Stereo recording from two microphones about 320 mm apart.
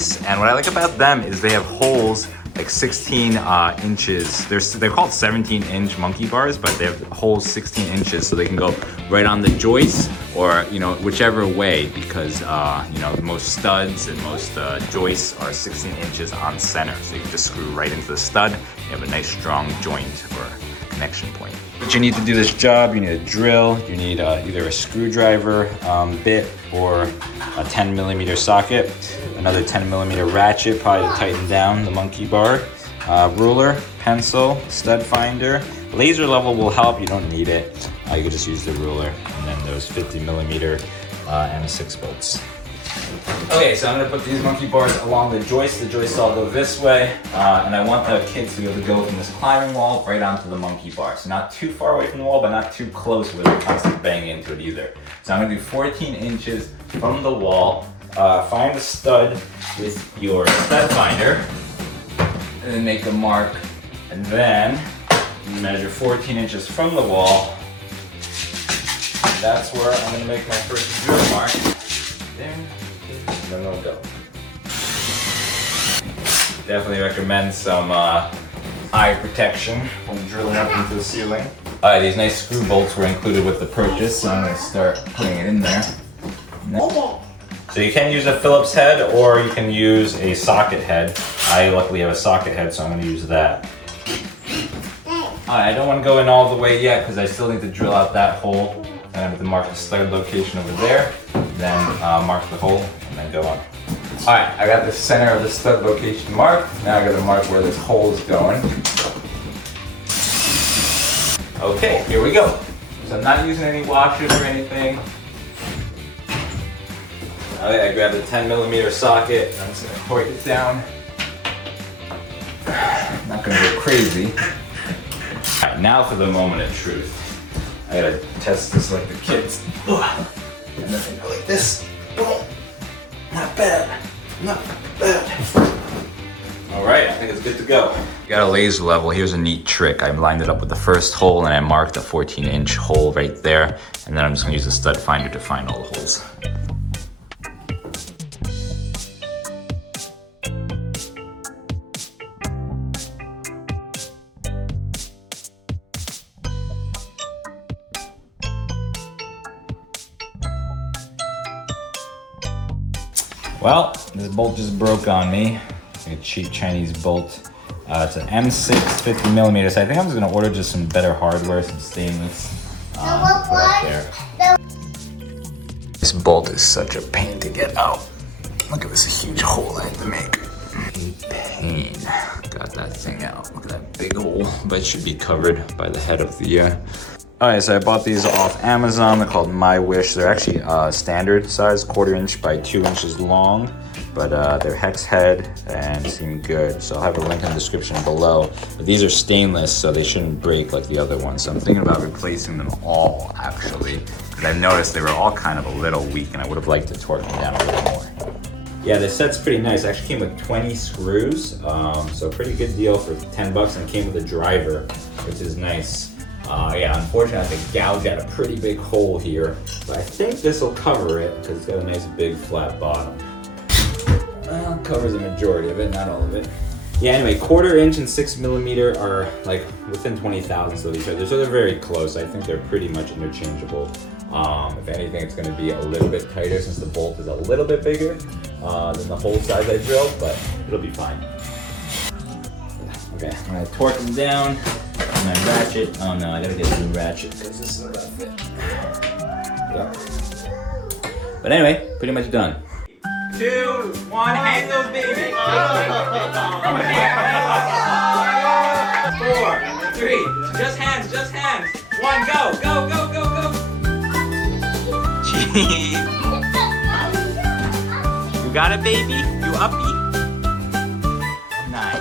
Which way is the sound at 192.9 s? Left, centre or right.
Left.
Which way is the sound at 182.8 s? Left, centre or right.
Centre.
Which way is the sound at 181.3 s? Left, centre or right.
Centre.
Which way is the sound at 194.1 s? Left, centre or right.
Centre.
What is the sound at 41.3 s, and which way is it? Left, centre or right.
Speech, centre.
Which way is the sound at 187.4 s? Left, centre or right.
Centre.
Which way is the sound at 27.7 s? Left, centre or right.
Centre.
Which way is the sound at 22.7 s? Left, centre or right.
Centre.